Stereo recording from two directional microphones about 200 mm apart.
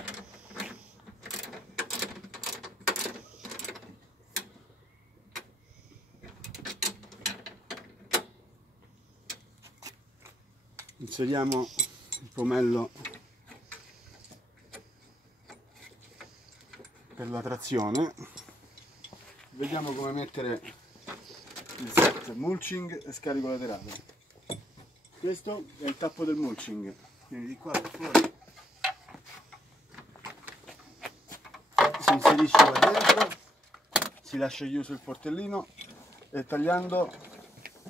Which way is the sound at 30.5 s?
Centre (ahead or behind).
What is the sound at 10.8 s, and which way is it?
Speech, 20° right (ahead or behind).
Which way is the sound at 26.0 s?
15° left (ahead or behind).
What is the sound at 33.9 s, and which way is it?
Speech, centre (ahead or behind).